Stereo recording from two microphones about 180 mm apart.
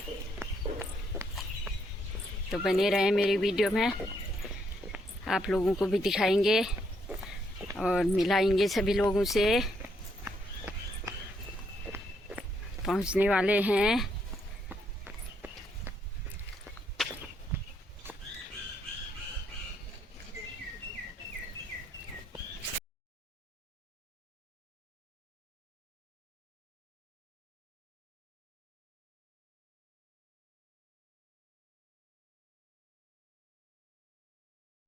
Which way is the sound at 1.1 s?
15° right (ahead or behind).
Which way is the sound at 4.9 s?
Centre (ahead or behind).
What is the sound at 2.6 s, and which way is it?
Speech, centre (ahead or behind).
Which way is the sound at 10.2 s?
15° right (ahead or behind).